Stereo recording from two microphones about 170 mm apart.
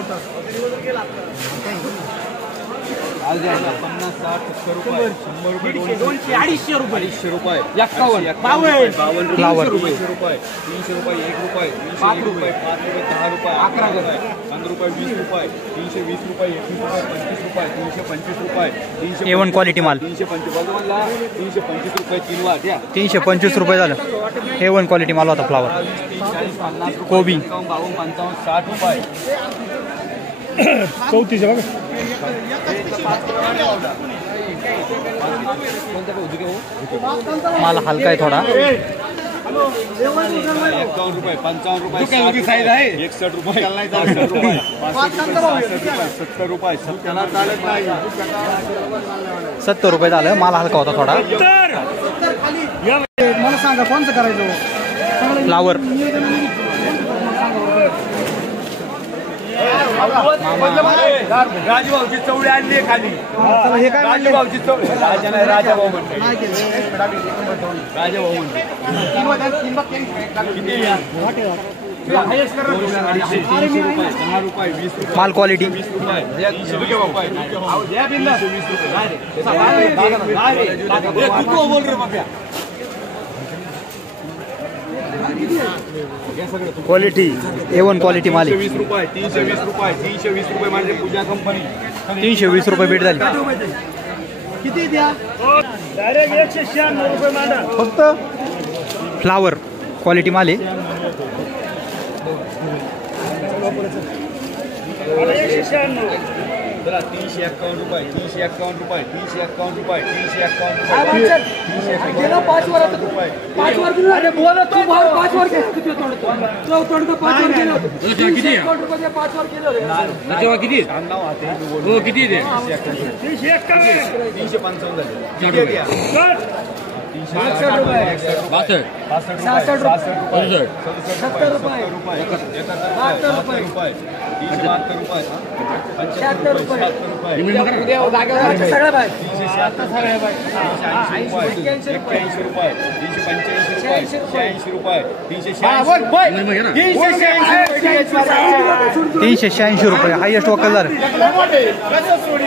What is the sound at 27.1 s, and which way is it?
Speech, 10° left (ahead or behind).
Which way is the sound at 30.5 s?
60° left (ahead or behind).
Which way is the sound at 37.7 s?
5° left (ahead or behind).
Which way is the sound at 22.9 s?
15° left (ahead or behind).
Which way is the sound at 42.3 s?
60° left (ahead or behind).